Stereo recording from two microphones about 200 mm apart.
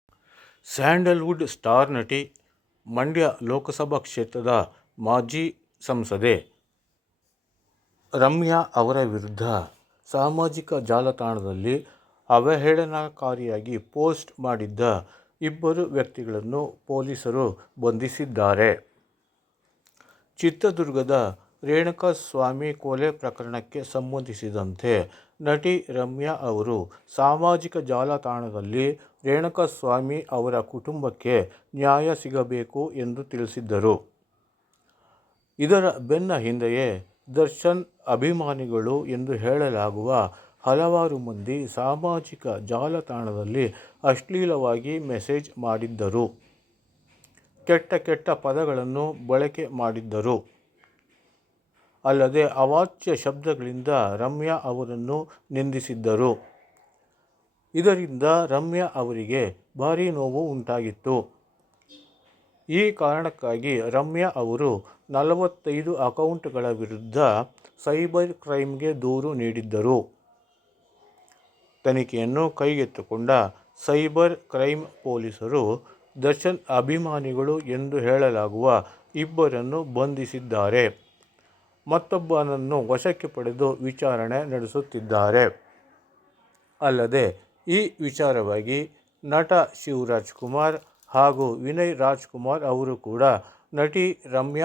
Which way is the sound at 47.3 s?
10° right (ahead or behind).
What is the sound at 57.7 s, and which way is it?
Speech, 10° right (ahead or behind).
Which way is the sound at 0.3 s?
Centre (ahead or behind).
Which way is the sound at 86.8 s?
10° right (ahead or behind).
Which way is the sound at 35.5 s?
10° right (ahead or behind).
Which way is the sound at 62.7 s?
5° right (ahead or behind).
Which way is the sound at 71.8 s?
Centre (ahead or behind).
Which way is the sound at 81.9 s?
5° right (ahead or behind).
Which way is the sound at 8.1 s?
20° right (ahead or behind).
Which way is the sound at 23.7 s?
5° right (ahead or behind).